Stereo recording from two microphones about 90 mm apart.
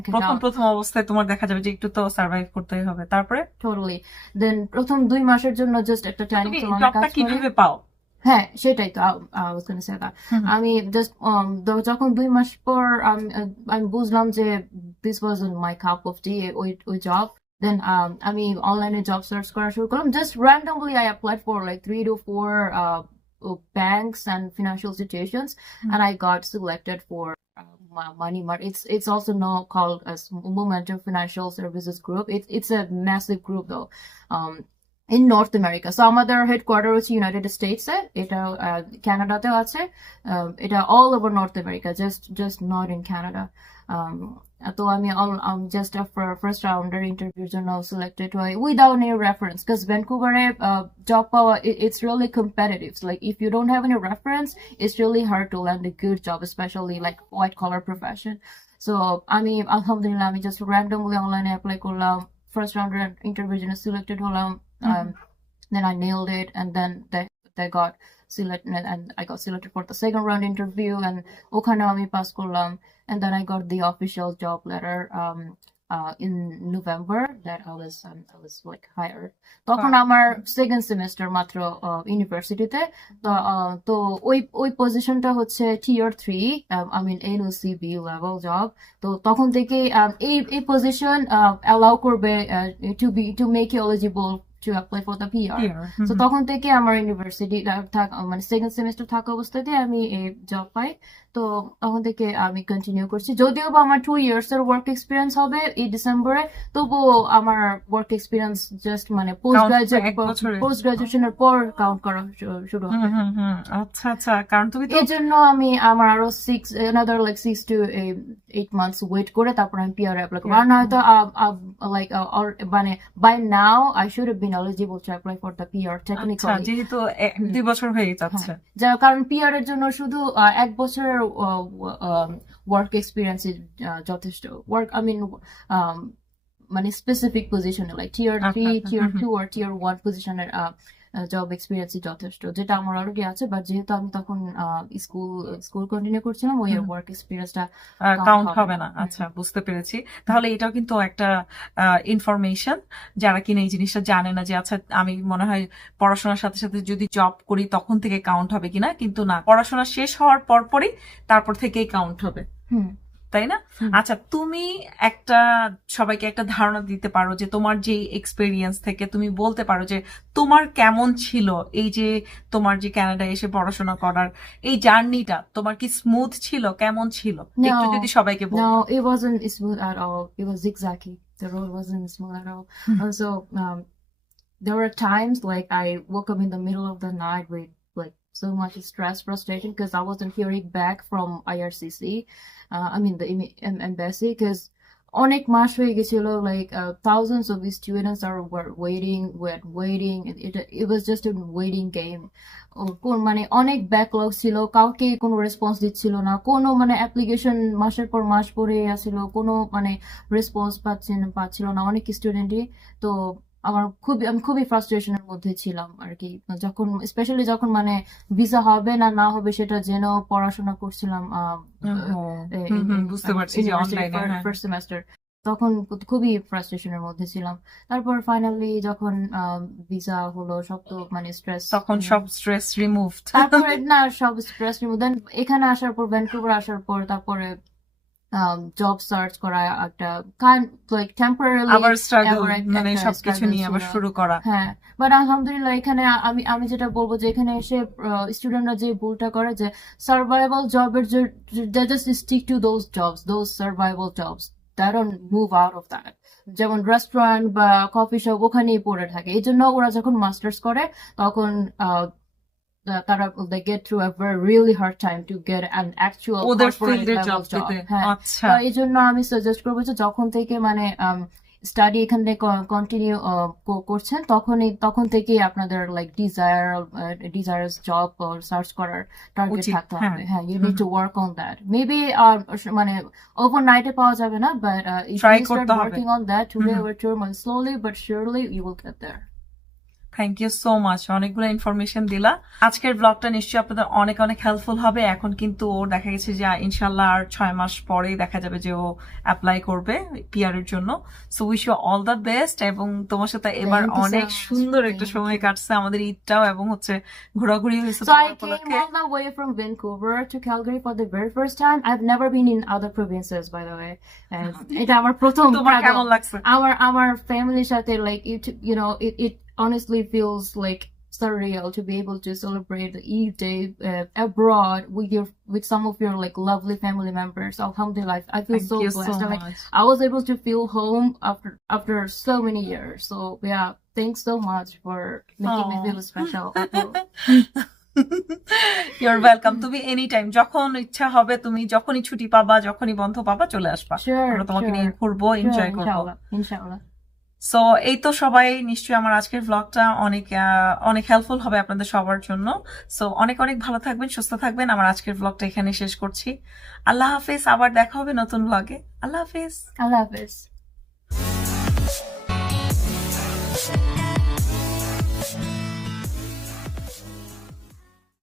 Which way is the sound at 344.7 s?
5° left (ahead or behind).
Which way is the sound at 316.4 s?
35° right (ahead or behind).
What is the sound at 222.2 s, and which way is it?
A woman's voice, 5° left (ahead or behind).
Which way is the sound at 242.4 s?
35° right (ahead or behind).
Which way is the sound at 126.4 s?
15° left (ahead or behind).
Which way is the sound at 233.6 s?
40° right (ahead or behind).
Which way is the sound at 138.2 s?
45° right (ahead or behind).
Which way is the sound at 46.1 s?
35° right (ahead or behind).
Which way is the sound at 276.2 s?
35° right (ahead or behind).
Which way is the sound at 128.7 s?
35° right (ahead or behind).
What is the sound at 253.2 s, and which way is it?
Speech, 40° right (ahead or behind).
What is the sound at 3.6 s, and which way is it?
Speech, 35° right (ahead or behind).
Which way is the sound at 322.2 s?
40° right (ahead or behind).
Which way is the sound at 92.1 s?
35° right (ahead or behind).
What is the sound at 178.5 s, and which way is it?
Speech, 35° right (ahead or behind).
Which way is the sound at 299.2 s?
15° left (ahead or behind).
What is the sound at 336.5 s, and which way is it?
Speech, 5° left (ahead or behind).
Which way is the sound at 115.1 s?
35° right (ahead or behind).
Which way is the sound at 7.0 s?
5° left (ahead or behind).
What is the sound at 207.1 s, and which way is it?
Speech, 40° right (ahead or behind).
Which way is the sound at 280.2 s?
40° right (ahead or behind).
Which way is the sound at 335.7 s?
35° right (ahead or behind).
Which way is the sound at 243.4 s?
Centre (ahead or behind).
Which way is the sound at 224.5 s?
30° right (ahead or behind).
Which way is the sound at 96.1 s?
35° right (ahead or behind).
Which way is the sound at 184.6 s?
40° right (ahead or behind).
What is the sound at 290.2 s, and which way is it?
Speech, 10° left (ahead or behind).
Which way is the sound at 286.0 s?
35° right (ahead or behind).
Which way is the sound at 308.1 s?
40° right (ahead or behind).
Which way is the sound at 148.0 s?
15° left (ahead or behind).